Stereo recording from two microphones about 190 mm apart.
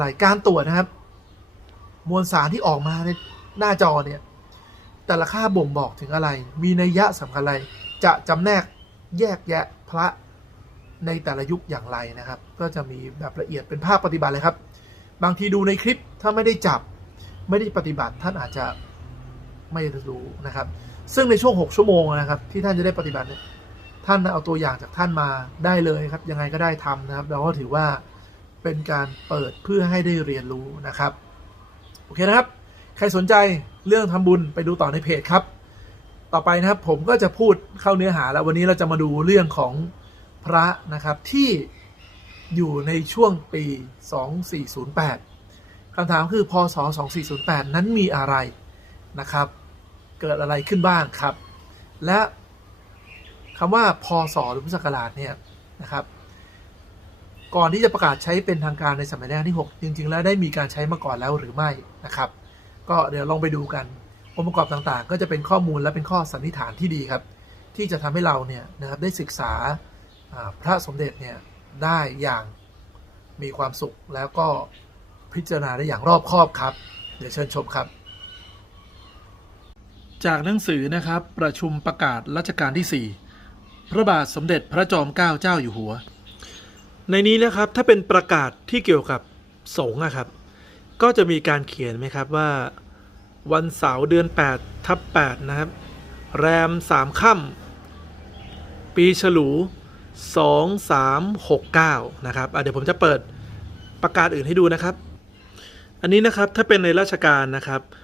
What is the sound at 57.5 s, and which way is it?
Speech, 15° right (ahead or behind).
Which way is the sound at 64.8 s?
15° right (ahead or behind).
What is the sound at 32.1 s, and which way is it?
Speech, 15° right (ahead or behind).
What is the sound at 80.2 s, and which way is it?
Speech, centre (ahead or behind).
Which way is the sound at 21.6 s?
15° right (ahead or behind).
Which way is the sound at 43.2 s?
15° right (ahead or behind).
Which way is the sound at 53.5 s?
15° right (ahead or behind).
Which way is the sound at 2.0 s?
15° right (ahead or behind).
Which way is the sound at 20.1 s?
5° right (ahead or behind).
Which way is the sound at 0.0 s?
15° right (ahead or behind).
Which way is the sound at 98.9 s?
Centre (ahead or behind).